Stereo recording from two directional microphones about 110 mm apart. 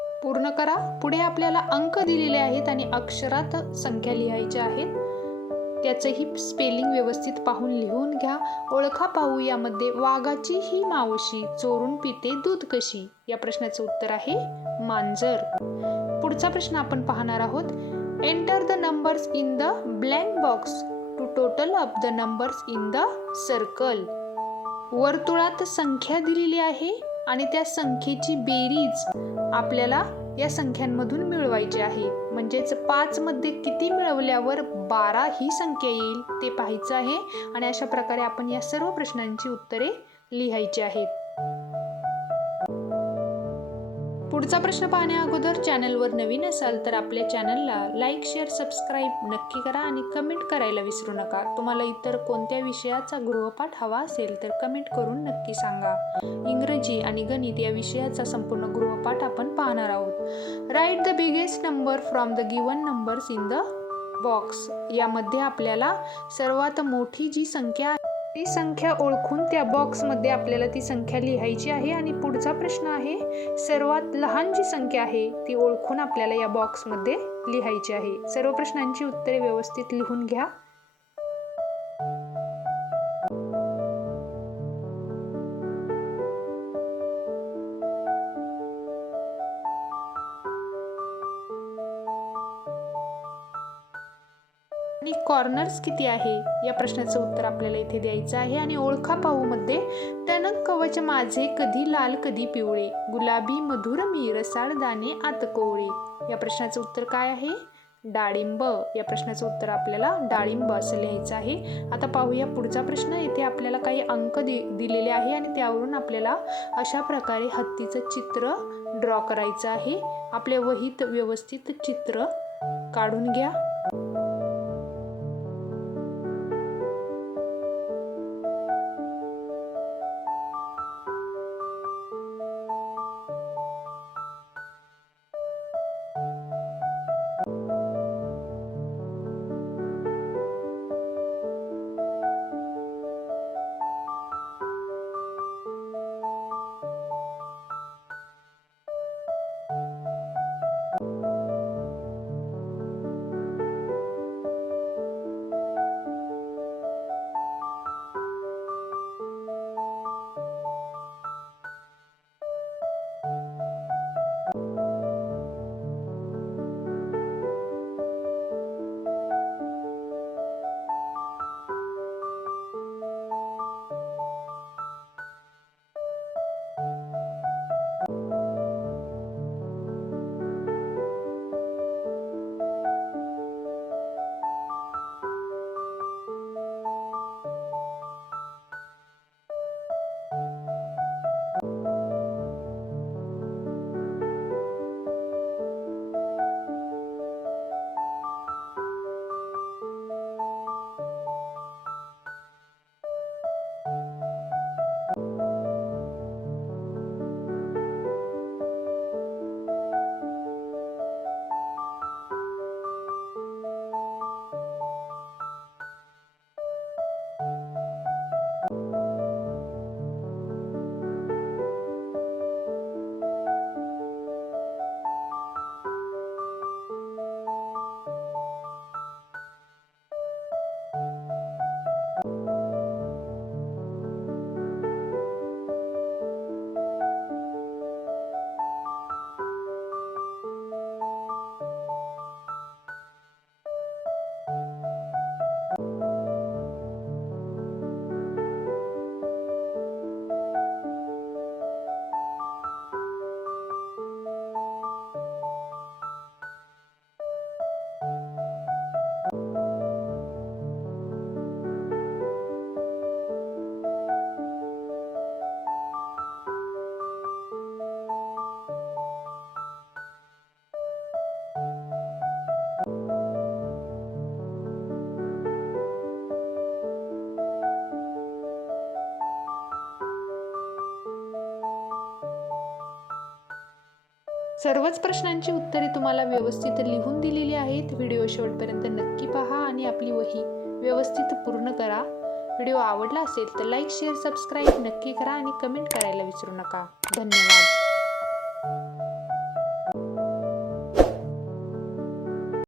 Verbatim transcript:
पूर्ण करा। पुढे आपल्याला अंक दिलेले आहेत आणि अक्षरात संख्या लिहायच्या आहेत, त्याचंही स्पेलिंग व्यवस्थित पाहून लिहून घ्या। ओळखा पाहू यामध्ये वाघाची ही मावशी चोरून पिते दूध कशी, या प्रश्नाचं उत्तर आहे मांजर। पुढचा प्रश्न आपण पाहणार आहोत, enter the numbers in the blank box to total up the numbers in the circle. वर्तुळात संख्या दिलेली आहे आणि त्या संख्येची बेरीज आपल्याला या संख्यांमधून मिळवायची आहे, म्हणजेच पाच मध्ये किती मिळवल्यावर बारा ही संख्या येईल ते पाहायचं आहे आणि अशा प्रकारे आपण या सर्व प्रश्नांची उत्तरे लिहायची आहेत। पुढचा प्रश्न पाहण्या अगोदर चॅनलवर नवीन असाल तर आपल्या चॅनलला लाईक शेअर सबस्क्राईब नक्की करा आणि कमेंट करायला विसरू नका। तुम्हाला इतर कोणत्या विषयाचा गृहपाठ हवा असेल तर कमेंट करून नक्की सांगा। इंग्रजी आणि गणित या विषयाचा संपूर्ण गृहपाठ आपण पाहणार आहोत। Write the biggest number from the given numbers in the box. यामध्ये आपल्याला सर्वात मोठी जी संख्या आहे ती संख्या ओळखून त्या बॉक्समध्ये आपल्याला ती संख्या लिहायची आहे आणि पुढचा प्रश्न आहे, सर्वात लहान जी संख्या आहे ती ओळखून आपल्याला या बॉक्समध्ये लिहायची आहे। सर्व प्रश्नांची उत्तरे व्यवस्थित लिहून घ्या। आणि कॉर्नर्स किती आहे या प्रश्नाचं उत्तर आपल्याला इथे द्यायचं आहे आणि ओळखा पाहू मध्ये टणक कवच माझे कधी लाल कधी पिवळे, गुलाबी मधुर मी रसाळ दाणे आत कोवळे, या प्रश्नाचं उत्तर काय आहे डाळिंब। या प्रश्नाचं उत्तर आपल्याला डाळिंब असं लिहायचं आहे। आता पाहूया पुढचा प्रश्न। इथे आपल्याला काही अंक दि दिलेले आहे आणि त्यावरून आपल्याला अशा प्रकारे हत्तीचं चित्र ड्रॉ करायचं आहे। आपल्या वहीत व्यवस्थित चित्र काढून घ्या। सर्वच प्रश्नांची उत्तरे तुम्हाला व्यवस्थित लिहून दिलेली आहेत। व्हिडिओ शेवटपर्यंत नक्की पहा आणि आपली वही व्यवस्थित पूर्ण करा। व्हिडिओ आवडला असेल तर लाईक, शेअर, सबस्क्राईब नक्की करा आणि कमेंट करायला विसरू नका। धन्यवाद।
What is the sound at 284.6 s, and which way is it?
A woman's voice, 65° left (ahead or behind).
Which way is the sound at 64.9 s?
45° left (ahead or behind).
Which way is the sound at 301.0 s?
Centre (ahead or behind).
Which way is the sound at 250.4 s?
Centre (ahead or behind).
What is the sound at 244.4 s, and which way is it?
Music, centre (ahead or behind).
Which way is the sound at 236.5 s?
Centre (ahead or behind).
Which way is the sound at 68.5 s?
25° left (ahead or behind).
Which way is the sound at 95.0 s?
40° left (ahead or behind).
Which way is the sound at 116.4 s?
40° left (ahead or behind).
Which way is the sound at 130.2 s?
Centre (ahead or behind).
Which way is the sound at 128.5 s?
Centre (ahead or behind).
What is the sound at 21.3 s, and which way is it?
A woman's voice, 35° left (ahead or behind).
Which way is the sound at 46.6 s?
50° left (ahead or behind).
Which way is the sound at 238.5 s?
Centre (ahead or behind).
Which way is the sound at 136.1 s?
Centre (ahead or behind).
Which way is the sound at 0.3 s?
45° left (ahead or behind).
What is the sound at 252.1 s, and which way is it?
Music, centre (ahead or behind).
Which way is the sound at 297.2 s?
Centre (ahead or behind).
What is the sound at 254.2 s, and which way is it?
Music, centre (ahead or behind).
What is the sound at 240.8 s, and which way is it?
Music, 5° right (ahead or behind).